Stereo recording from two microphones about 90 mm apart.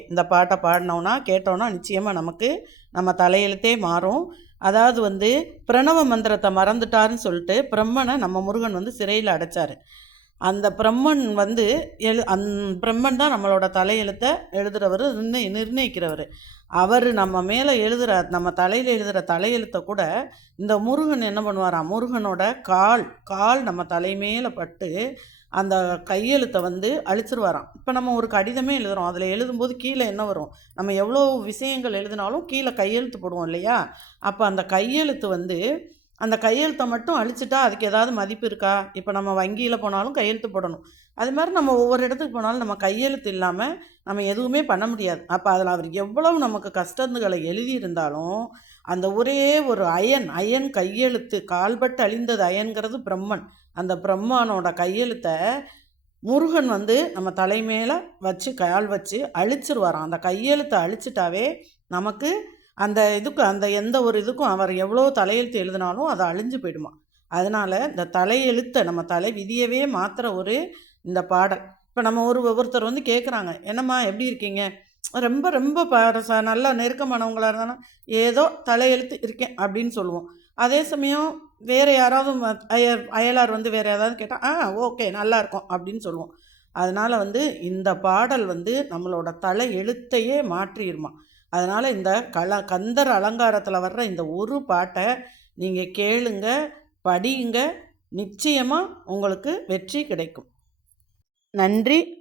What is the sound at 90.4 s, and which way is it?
A woman's voice, 25° right (ahead or behind).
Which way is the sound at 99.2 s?
40° right (ahead or behind).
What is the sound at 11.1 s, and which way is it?
Speech, 25° right (ahead or behind).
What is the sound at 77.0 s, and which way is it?
Speech, 20° right (ahead or behind).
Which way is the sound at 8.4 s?
40° right (ahead or behind).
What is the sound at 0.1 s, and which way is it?
Speech, 45° right (ahead or behind).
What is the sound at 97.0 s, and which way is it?
Speech, 55° right (ahead or behind).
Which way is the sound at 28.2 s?
35° right (ahead or behind).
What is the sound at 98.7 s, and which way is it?
A woman's voice, 20° right (ahead or behind).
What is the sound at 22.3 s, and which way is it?
Speech, 40° right (ahead or behind).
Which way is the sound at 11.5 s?
45° right (ahead or behind).